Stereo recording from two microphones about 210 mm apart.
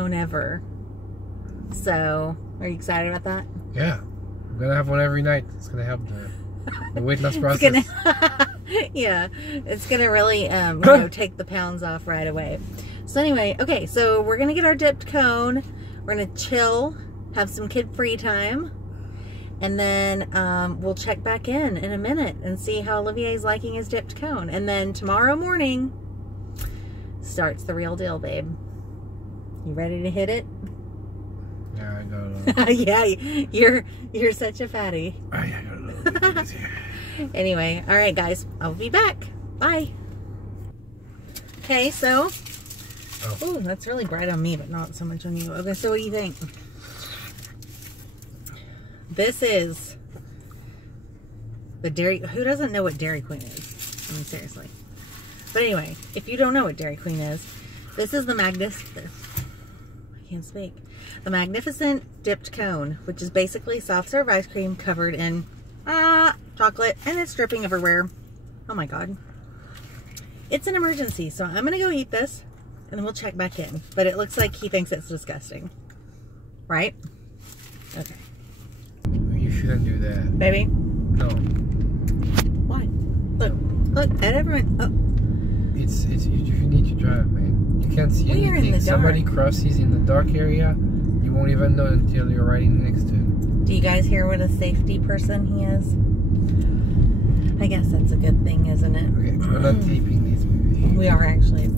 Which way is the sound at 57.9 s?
20° left (ahead or behind).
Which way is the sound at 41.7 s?
25° left (ahead or behind).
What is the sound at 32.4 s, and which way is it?
Speech, 20° left (ahead or behind).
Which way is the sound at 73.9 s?
25° left (ahead or behind).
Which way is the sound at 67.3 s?
15° left (ahead or behind).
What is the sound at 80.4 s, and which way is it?
Speech, 30° left (ahead or behind).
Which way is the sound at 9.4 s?
25° left (ahead or behind).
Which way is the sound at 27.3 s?
20° left (ahead or behind).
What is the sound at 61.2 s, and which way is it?
Speech, 20° left (ahead or behind).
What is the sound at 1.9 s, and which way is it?
Speech, 25° left (ahead or behind).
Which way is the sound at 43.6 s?
25° left (ahead or behind).